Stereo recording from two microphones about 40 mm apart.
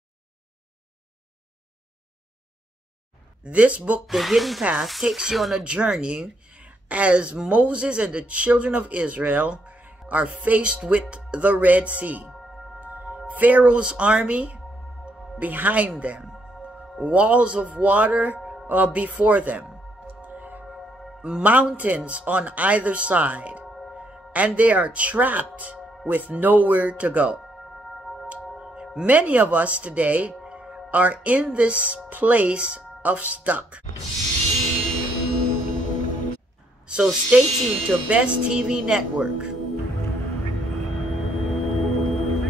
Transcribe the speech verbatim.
This book, The Hidden Path, takes you on a journey as Moses and the children of Israel are faced with the Red Sea. Pharaoh's army behind them. Walls of water uh, before them. Mountains on either side. And they are trapped with nowhere to go. Many of us today are in this place of stuck. So stay tuned to Best T V Network.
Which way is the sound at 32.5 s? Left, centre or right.
Right.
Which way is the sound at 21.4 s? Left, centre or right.
Right.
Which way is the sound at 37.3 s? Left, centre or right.
Right.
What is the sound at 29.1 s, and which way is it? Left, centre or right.
Speech, right.